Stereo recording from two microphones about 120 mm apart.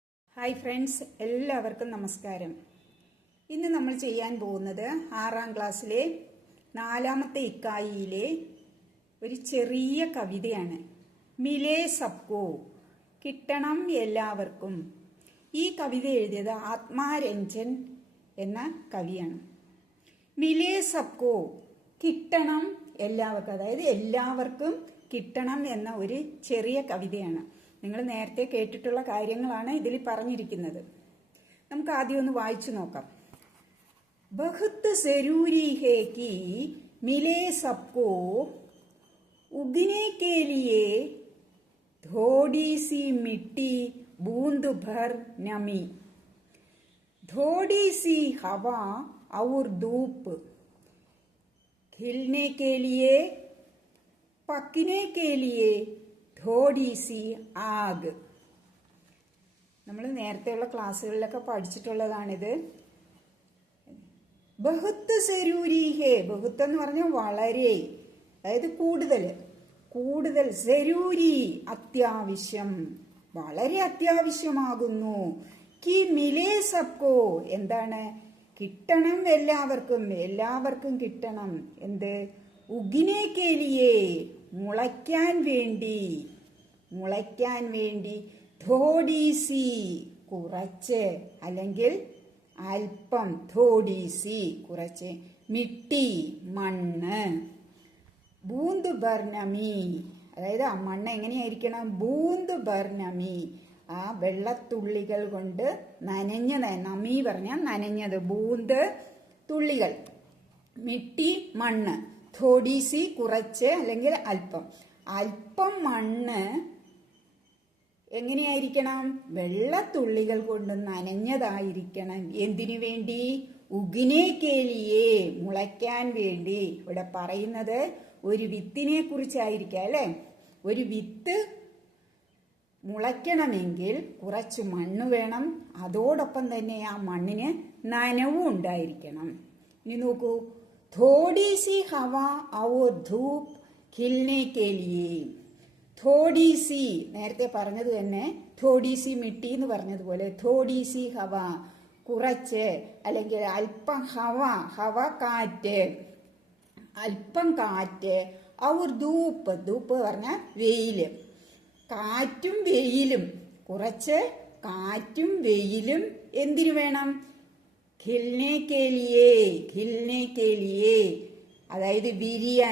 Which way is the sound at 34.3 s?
25° right (ahead or behind).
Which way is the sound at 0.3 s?
15° right (ahead or behind).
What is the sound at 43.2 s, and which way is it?
A woman's voice, 20° right (ahead or behind).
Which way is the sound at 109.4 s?
30° right (ahead or behind).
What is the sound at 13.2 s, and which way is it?
A woman's voice, 15° right (ahead or behind).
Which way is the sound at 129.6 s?
20° right (ahead or behind).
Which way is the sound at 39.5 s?
20° right (ahead or behind).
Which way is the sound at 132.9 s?
25° right (ahead or behind).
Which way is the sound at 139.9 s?
30° right (ahead or behind).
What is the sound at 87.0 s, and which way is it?
A woman's voice, 25° right (ahead or behind).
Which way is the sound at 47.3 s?
20° right (ahead or behind).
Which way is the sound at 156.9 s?
35° right (ahead or behind).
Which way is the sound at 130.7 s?
30° right (ahead or behind).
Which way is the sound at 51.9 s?
20° right (ahead or behind).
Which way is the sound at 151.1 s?
30° right (ahead or behind).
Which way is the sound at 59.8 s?
15° right (ahead or behind).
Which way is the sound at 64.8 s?
25° right (ahead or behind).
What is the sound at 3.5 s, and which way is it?
A woman's voice, 25° right (ahead or behind).